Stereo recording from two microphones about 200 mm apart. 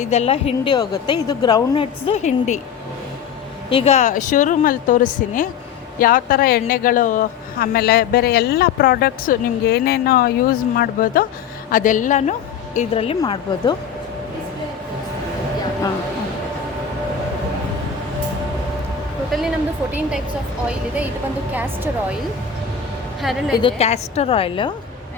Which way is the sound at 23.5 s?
30° left (ahead or behind).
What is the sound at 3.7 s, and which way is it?
A woman's voice, 30° left (ahead or behind).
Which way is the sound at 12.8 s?
30° left (ahead or behind).